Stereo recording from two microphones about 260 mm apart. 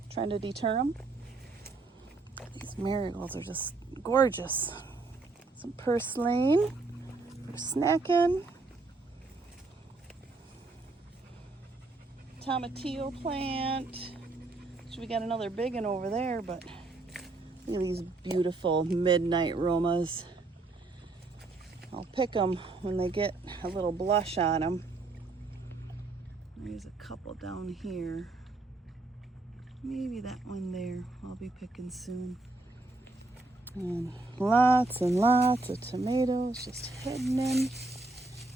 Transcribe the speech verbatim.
trying to deter them. These marigolds are just gorgeous. Some purslane for snacking. Tomatillo plant. So we got another big one over there, but look at these beautiful midnight romas. I'll pick them when they get a little blush on them. There's a couple down here. Maybe that one there I'll be picking soon. And lots and lots of tomatoes just heading in.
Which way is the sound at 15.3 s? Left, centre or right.
Centre.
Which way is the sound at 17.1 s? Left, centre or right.
Centre.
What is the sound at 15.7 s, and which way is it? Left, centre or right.
Speech, right.